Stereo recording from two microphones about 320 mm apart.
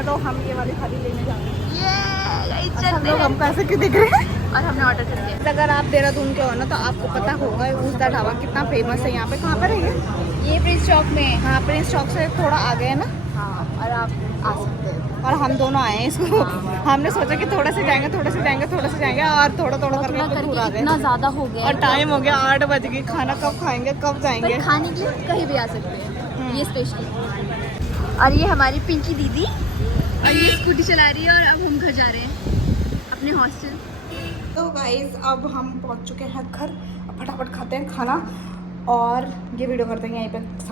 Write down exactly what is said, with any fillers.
तो हम ये वाली थाली लेने जा रहे हैं। अच्छा, हम लोग हम पैसे क्यों देख रहे हैं और हमने ऑर्डर कर दिया। अगर आप देहरादून के हो ना तो आपको पता होगा उसका ढाबा कितना फेमस है यहाँ पे। कहाँ पर है ये? ये प्रिंस चौक में है। हाँ, प्रिंस चौक से थोड़ा आगे है ना। हाँ, और आप आ सकते हैं। और हम दोनों आए हैं इसको। हाँ, हमने सोचा कि थोड़े से जाएंगे थोड़े से जाएंगे थोड़े से जाएंगे और थोड़ा थोड़ा करके तो दूर आ गए। इतना ज़्यादा हो गया और टाइम हो गया आठ बज गई। खाना कब खाएंगे कब जाएंगे? खाने के लिए कहीं भी आ सकते हैं, ये स्पेशल। और ये हमारी पिंकी दीदी और ये स्कूटी चला रही है और अब हम घर जा रहे हैं अपने हॉस्टल। तो गाइस अब हम पहुंच चुके हैं घर। फटाफट खाते हैं खाना और ये वीडियो करते हैं यहीं पे।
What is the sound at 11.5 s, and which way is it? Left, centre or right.
A woman's voice, centre.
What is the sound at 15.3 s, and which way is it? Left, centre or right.
A woman's voice, centre.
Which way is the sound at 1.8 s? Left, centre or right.
Centre.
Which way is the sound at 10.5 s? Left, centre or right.
Left.